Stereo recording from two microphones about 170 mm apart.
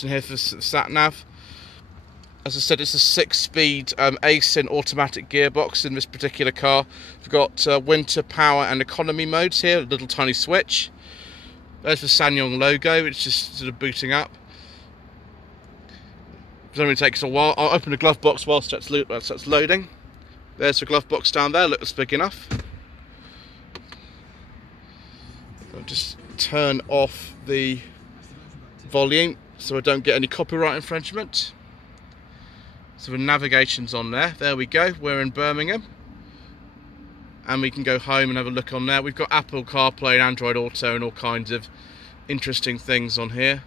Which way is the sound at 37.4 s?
5° left (ahead or behind).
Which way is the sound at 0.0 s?
5° left (ahead or behind).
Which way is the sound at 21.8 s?
Centre (ahead or behind).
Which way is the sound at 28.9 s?
10° left (ahead or behind).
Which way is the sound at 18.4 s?
40° right (ahead or behind).